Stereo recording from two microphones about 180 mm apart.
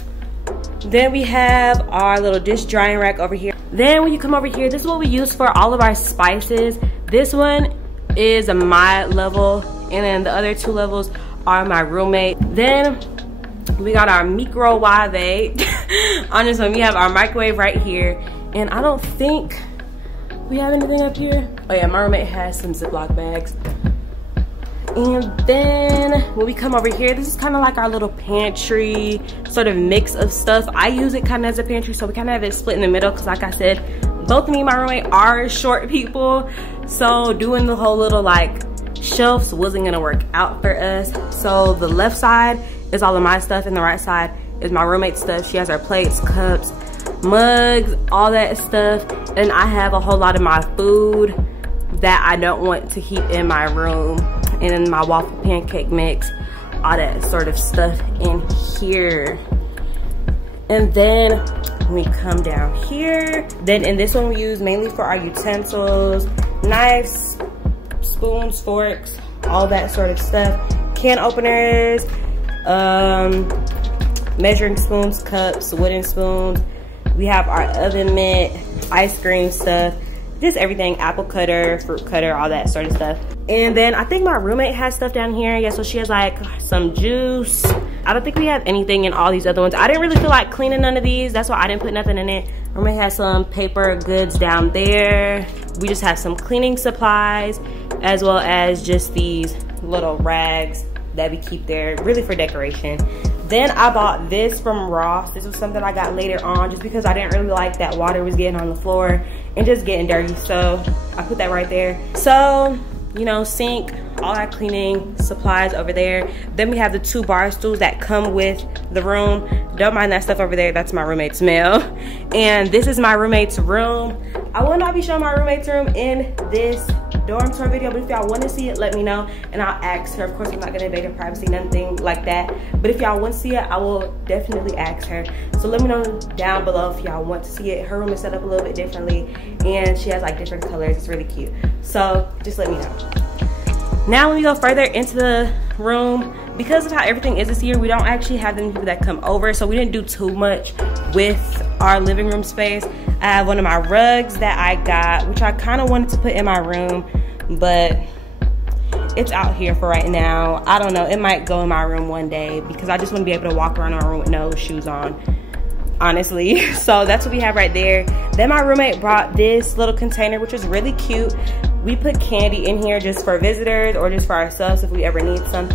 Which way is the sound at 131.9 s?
Centre (ahead or behind).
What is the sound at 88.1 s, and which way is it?
A woman's voice, 10° left (ahead or behind).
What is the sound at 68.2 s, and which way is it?
Speech, 30° left (ahead or behind).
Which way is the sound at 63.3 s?
Centre (ahead or behind).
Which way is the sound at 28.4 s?
5° right (ahead or behind).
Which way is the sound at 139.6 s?
Centre (ahead or behind).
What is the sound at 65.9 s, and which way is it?
Music, 15° left (ahead or behind).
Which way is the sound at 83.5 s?
15° left (ahead or behind).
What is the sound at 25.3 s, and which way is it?
A woman's voice, 20° left (ahead or behind).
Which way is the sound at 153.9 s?
Centre (ahead or behind).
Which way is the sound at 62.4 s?
15° left (ahead or behind).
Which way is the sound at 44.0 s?
15° left (ahead or behind).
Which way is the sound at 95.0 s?
5° left (ahead or behind).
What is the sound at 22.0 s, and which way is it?
A woman's voice, 15° left (ahead or behind).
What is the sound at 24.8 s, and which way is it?
Music, 15° left (ahead or behind).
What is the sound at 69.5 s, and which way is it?
A woman's voice, 20° left (ahead or behind).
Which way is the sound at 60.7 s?
25° left (ahead or behind).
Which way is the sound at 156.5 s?
Centre (ahead or behind).